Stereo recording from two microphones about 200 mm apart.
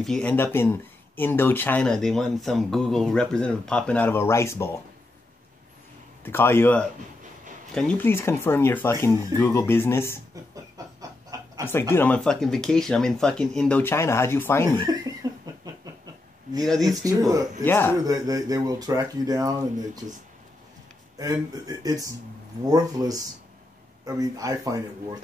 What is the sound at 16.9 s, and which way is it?
Speech, 15° right (ahead or behind).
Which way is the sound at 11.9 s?
10° left (ahead or behind).